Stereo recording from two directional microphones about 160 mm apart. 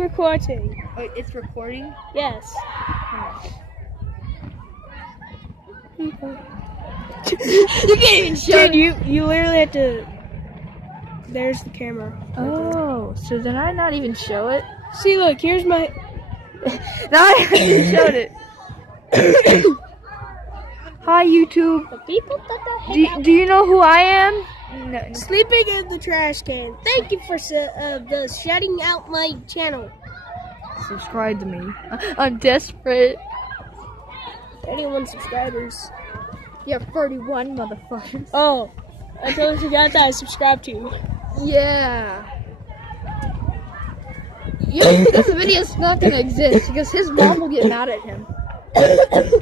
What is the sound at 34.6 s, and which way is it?
A woman's voice, 20° left (ahead or behind).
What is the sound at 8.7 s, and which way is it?
Speech, 15° left (ahead or behind).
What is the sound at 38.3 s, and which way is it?
A woman's voice, 20° left (ahead or behind).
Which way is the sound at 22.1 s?
30° left (ahead or behind).